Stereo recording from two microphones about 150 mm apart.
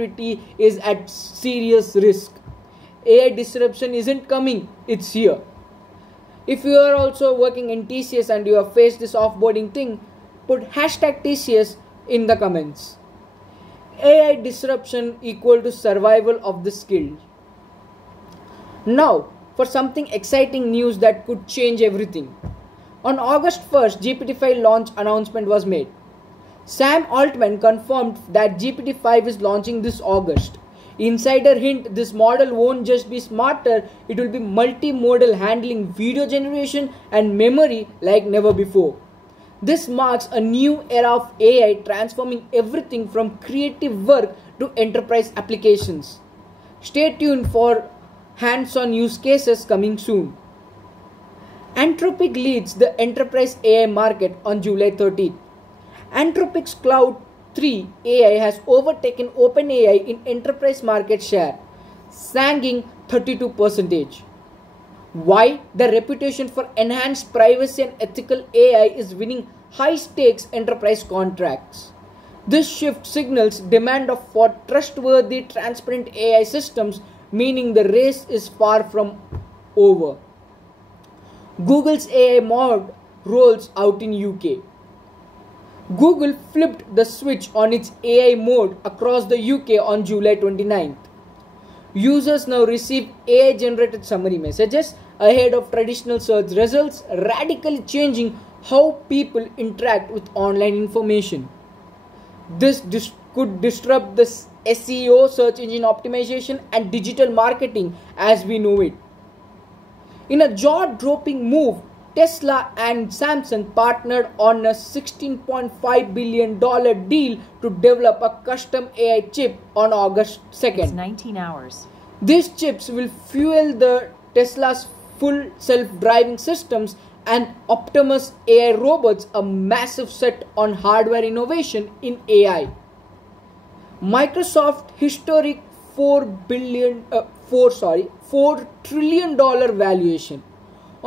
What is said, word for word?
is at serious risk. A I disruption isn't coming, it's here. If you are also working in T C S and you have faced this offboarding thing, put hashtag T C S in the comments. A I disruption equal to survival of the skilled. Now, for something exciting news that could change everything. On August first, G P T five launch announcement was made. Sam Altman confirmed that G P T five is launching this August. Insider hint, this model won't just be smarter, it will be multimodal, handling video generation and memory like never before. This marks a new era of A I transforming everything from creative work to enterprise applications. Stay tuned for hands-on use cases coming soon. Anthropic leads the enterprise A I market on July thirteenth. Anthropic's Cloud three A I has overtaken OpenAI in enterprise market share, sagging thirty-two percent. Why? The reputation for enhanced privacy and ethical A I is winning high-stakes enterprise contracts. This shift signals demand for trustworthy, transparent A I systems, meaning the race is far from over. Google's A I mod rolls out in U K. Google flipped the switch on its A I mode across the U K on July twenty-ninth. Users now receive A I-generated summary messages ahead of traditional search results, radically changing how people interact with online information. This dis- could disrupt the S E O, search engine optimization, and digital marketing as we know it. In a jaw-dropping move, Tesla and Samsung partnered on a sixteen point five billion dollars deal to develop a custom A I chip on August second. It's nineteen hours. These chips will fuel the Tesla's full self-driving systems and Optimus A I robots, a massive set on hardware innovation in A I. Microsoft historic four billion, uh, four sorry, four trillion dollar valuation.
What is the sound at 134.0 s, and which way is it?
A woman's voice, centre (ahead or behind).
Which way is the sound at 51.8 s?
5° left (ahead or behind).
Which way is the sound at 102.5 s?
Centre (ahead or behind).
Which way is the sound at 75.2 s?
5° left (ahead or behind).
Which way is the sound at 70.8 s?
Centre (ahead or behind).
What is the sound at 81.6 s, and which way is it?
Speech, centre (ahead or behind).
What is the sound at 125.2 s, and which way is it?
A woman's voice, centre (ahead or behind).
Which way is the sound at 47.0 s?
Centre (ahead or behind).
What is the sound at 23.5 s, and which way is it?
A woman's voice, centre (ahead or behind).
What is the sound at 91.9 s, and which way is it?
Speech, centre (ahead or behind).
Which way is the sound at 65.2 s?
Centre (ahead or behind).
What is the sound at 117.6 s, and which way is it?
A woman's voice, centre (ahead or behind).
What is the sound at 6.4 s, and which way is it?
Speech, centre (ahead or behind).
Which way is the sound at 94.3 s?
5° left (ahead or behind).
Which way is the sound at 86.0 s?
Centre (ahead or behind).